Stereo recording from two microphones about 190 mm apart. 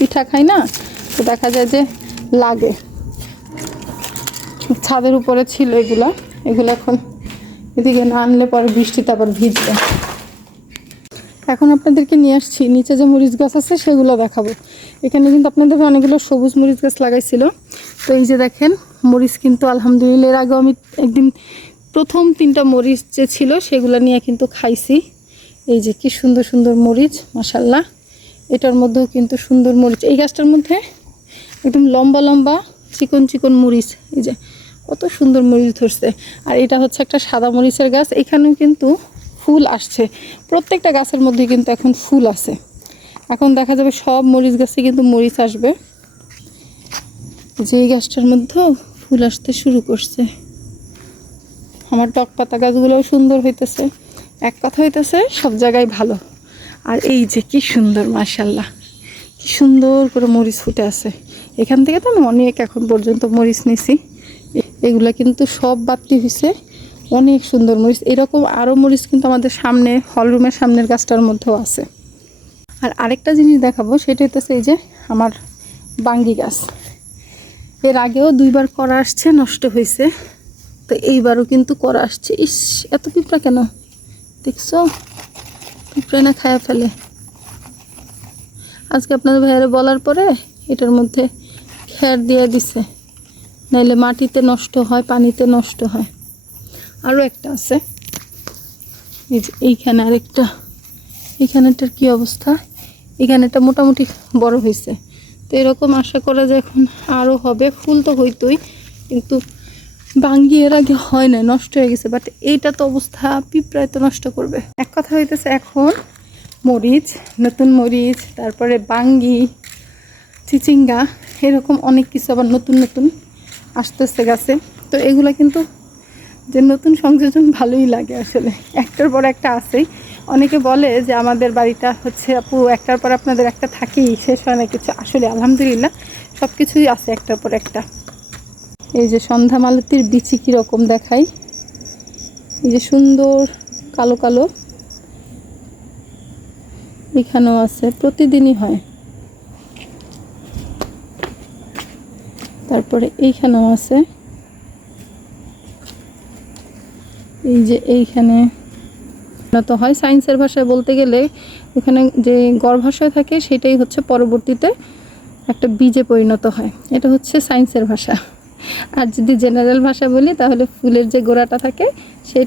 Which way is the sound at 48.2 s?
35° left (ahead or behind).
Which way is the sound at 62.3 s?
Centre (ahead or behind).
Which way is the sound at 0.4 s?
40° left (ahead or behind).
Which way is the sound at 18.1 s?
20° left (ahead or behind).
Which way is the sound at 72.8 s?
10° left (ahead or behind).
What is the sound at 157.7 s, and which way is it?
Speech, 20° left (ahead or behind).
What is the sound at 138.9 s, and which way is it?
Speech, 10° left (ahead or behind).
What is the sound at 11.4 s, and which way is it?
Speech, 20° left (ahead or behind).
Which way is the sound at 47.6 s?
20° left (ahead or behind).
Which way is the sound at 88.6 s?
20° left (ahead or behind).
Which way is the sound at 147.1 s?
20° left (ahead or behind).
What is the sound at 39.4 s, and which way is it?
Speech, 30° left (ahead or behind).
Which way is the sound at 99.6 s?
30° left (ahead or behind).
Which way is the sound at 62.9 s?
15° left (ahead or behind).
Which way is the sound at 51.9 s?
35° left (ahead or behind).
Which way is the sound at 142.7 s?
20° left (ahead or behind).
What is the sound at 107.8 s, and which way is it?
A woman's voice, 35° left (ahead or behind).